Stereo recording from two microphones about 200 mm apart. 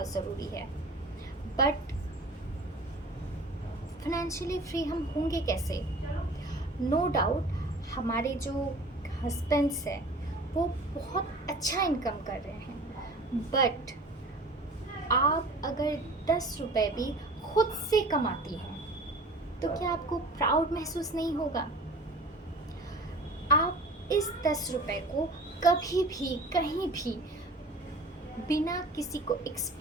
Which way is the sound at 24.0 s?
20° left (ahead or behind).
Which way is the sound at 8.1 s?
15° left (ahead or behind).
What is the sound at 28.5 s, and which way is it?
A child's voice, 15° left (ahead or behind).